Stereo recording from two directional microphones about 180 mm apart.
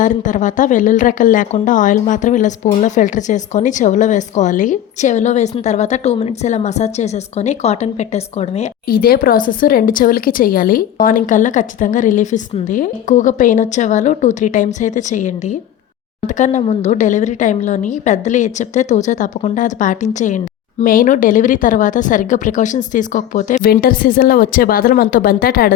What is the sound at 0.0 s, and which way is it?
Speech, 45° left (ahead or behind).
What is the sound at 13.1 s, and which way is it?
A woman's voice, 45° left (ahead or behind).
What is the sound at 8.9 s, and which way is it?
Speech, 55° left (ahead or behind).